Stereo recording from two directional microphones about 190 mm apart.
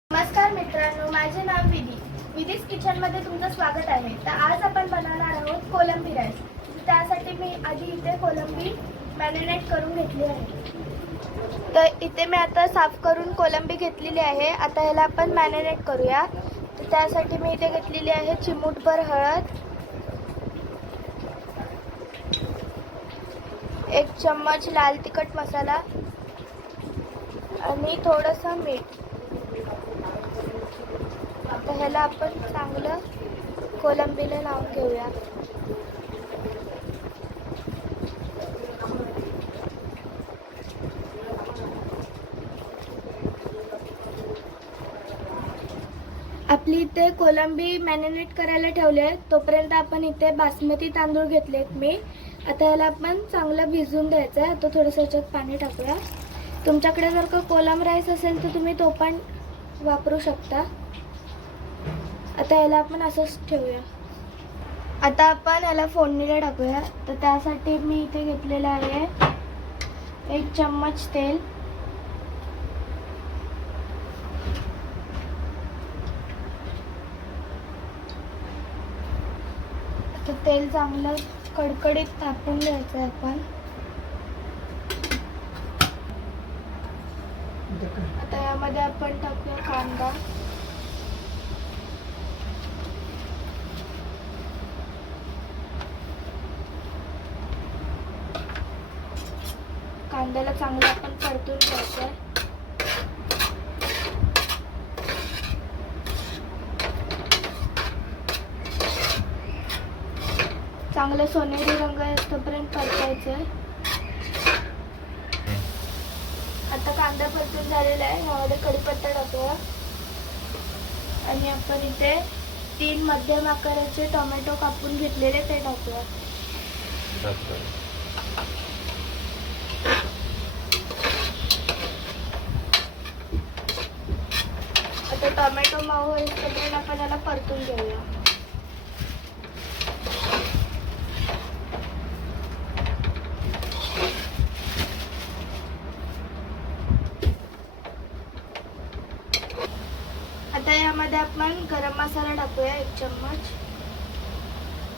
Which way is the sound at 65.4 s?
20° left (ahead or behind).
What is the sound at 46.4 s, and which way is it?
Speech, 45° right (ahead or behind).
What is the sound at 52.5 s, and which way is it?
Speech, 55° right (ahead or behind).